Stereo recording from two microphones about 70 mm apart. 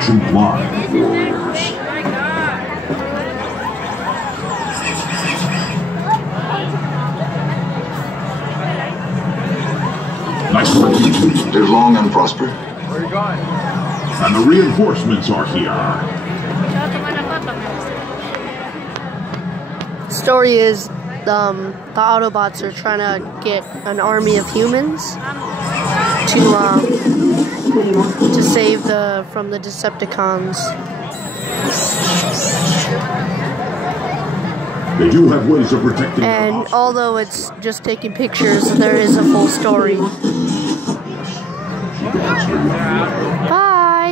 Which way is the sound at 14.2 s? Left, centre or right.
Left.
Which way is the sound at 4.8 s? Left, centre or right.
Centre.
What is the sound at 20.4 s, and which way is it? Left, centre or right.
Speech, right.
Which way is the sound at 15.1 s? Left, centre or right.
Left.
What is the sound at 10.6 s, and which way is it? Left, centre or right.
Music, centre.